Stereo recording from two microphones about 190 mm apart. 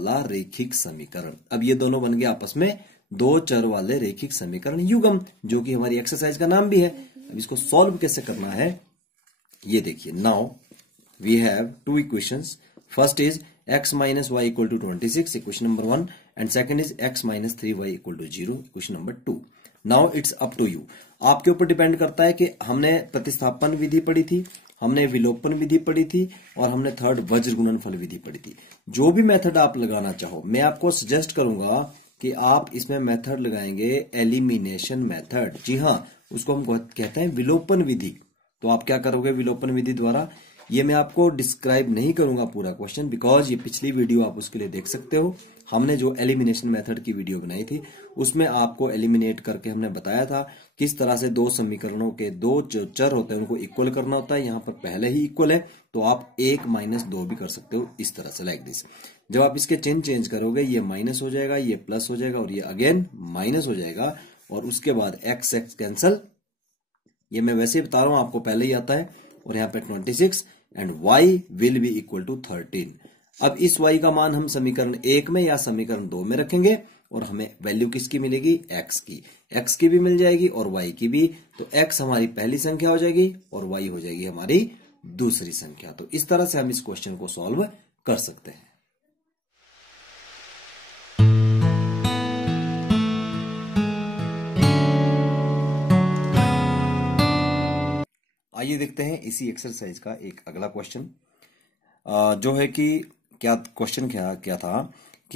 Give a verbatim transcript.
रेखिक समीकरण। अब ये दोनों बन गए आपस में दो चर वाले रेखिक समीकरण युग्म, जो कि हमारी एक्सरसाइज का नाम भी है। अब इसको सॉल्व कैसे करना है ये देखिए। Now we have two equations. First is x minus Y equal to twenty six, equation number one, and second is x minus three Y equal to zero, equation number two. Now it's up to you, आपके ऊपर depend करता है कि हमने प्रतिस्थापन विधि पढ़ी थी, हमने विलोपन विधि पढ़ी थी और हमने थर्ड वज्र गुणनफल विधि पढ़ी थी। जो भी मेथड आप लगाना चाहो, मैं आपको सजेस्ट करूंगा कि आप इसमें मेथड लगाएंगे एलिमिनेशन मेथड। जी हाँ, उसको हम कहते हैं विलोपन विधि। तो आप क्या करोगे विलोपन विधि द्वारा, ये मैं आपको डिस्क्राइब नहीं करूंगा पूरा क्वेश्चन, बिकॉज ये पिछली वीडियो आप उसके लिए देख सकते हो। हमने जो एलिमिनेशन मेथड की वीडियो बनाई थी उसमें आपको एलिमिनेट करके हमने बताया था किस तरह से दो समीकरणों के दो जो चर होते हैं उनको इक्वल करना होता है। यहाँ पर पहले ही इक्वल है तो आप एक माइनस दो भी कर सकते हो इस तरह से, लाइक दिस। जब आप इसके चिन्ह चेंज करोगे ये माइनस हो जाएगा, ये प्लस हो जाएगा और ये अगेन माइनस हो जाएगा, और उसके बाद एक्स एक्स कैंसल। ये मैं वैसे ही बता रहा हूं, आपको पहले ही आता है। और यहाँ पे twenty six and y will be equal to thirteen. अब इस y का मान हम समीकरण एक में या समीकरण दो में रखेंगे और हमें वैल्यू किसकी मिलेगी, x की। x की भी मिल जाएगी और y की भी। तो x हमारी पहली संख्या हो जाएगी और y हो जाएगी हमारी दूसरी संख्या। तो इस तरह से हम इस क्वेश्चन को सॉल्व कर सकते हैं। आइए देखते हैं इसी एक्सरसाइज का एक अगला क्वेश्चन, जो है कि क्या क्वेश्चन क्या क्या था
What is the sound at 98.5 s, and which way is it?
Speech, 55° left (ahead or behind).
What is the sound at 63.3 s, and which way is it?
Speech, 55° left (ahead or behind).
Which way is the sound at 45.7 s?
55° left (ahead or behind).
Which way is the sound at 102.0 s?
60° left (ahead or behind).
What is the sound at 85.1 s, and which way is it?
Speech, 55° left (ahead or behind).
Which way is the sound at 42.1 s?
50° left (ahead or behind).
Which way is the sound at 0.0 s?
55° left (ahead or behind).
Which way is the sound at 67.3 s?
55° left (ahead or behind).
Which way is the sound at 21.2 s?
50° left (ahead or behind).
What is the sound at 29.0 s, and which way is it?
Speech, 50° left (ahead or behind).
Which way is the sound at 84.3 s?
50° left (ahead or behind).